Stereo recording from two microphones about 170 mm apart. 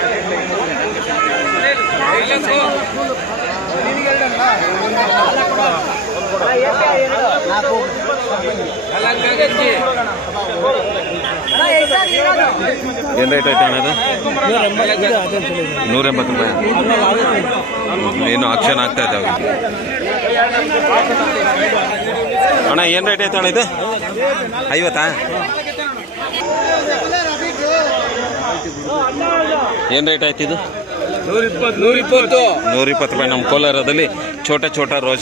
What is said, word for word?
ಏನು ರೇಟ್ ಐತೆ ಅಣ್ಣ? ನೂರ ಎಂಬತ್ತು ರೂಪಾಯಿ. ಏನು ಆಕ್ಷನ್ ಆಗ್ತಾ ಇದ್ದಾವೆ ಅಣ್ಣ. ಏನು ರೇಟ್ ಐತೆ ಅಣ್ಣ ಇದು? ಐವತ್ತಾ? ಏನು ರೇಟ್ ಆಯ್ತು ಇದು? ನೂರ ಇಪ್ಪತ್ತು ನೂರ ಇಪ್ಪತ್ತು ರೂಪಾಯಿ. ನಮ್ಮ ಕೋಲಾರದಲ್ಲಿ ಛೋಟ ಛೋಟ ರೋಜ್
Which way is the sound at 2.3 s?
90° left.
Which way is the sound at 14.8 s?
65° left (ahead or behind).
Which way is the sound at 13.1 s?
15° left (ahead or behind).